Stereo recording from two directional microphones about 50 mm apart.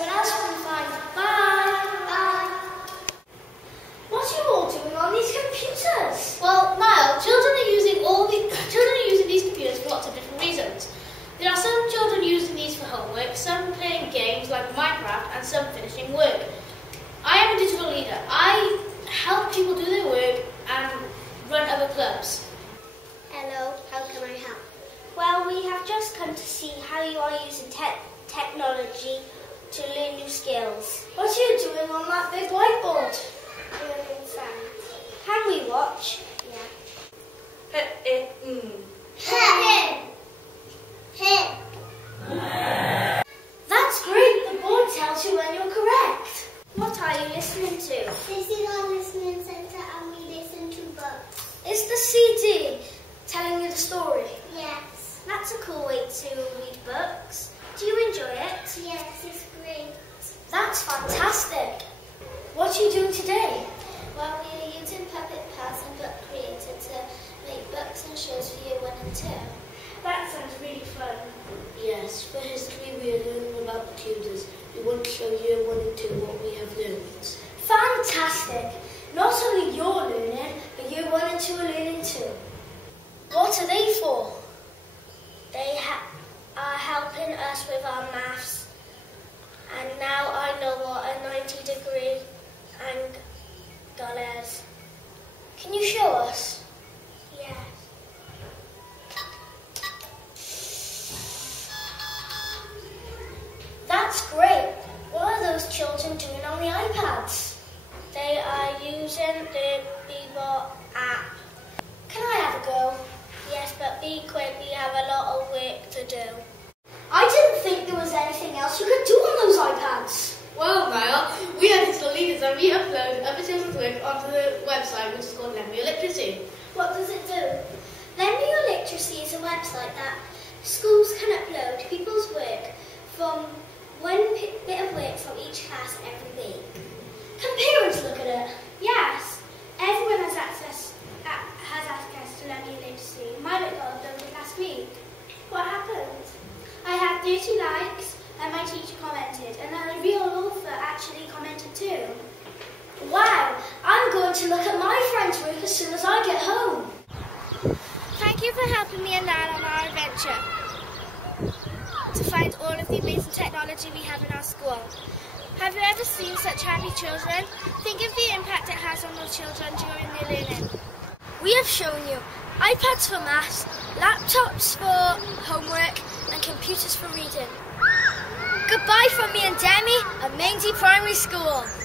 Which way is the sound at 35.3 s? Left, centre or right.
Centre.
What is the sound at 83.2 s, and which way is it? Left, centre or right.
A woman's voice, centre.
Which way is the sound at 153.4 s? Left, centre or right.
Centre.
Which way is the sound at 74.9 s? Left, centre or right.
Centre.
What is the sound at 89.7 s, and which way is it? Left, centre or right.
A woman's voice, centre.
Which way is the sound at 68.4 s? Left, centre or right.
Centre.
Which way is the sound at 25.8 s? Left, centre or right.
Centre.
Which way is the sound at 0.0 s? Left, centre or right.
Centre.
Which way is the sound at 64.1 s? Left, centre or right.
Centre.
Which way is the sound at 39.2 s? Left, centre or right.
Centre.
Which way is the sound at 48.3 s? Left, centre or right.
Centre.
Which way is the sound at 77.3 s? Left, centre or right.
Centre.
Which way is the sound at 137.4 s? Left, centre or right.
Centre.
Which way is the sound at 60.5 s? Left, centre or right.
Centre.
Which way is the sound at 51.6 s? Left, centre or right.
Centre.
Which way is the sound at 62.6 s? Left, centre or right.
Centre.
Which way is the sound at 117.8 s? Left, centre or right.
Centre.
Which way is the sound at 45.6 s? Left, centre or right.
Centre.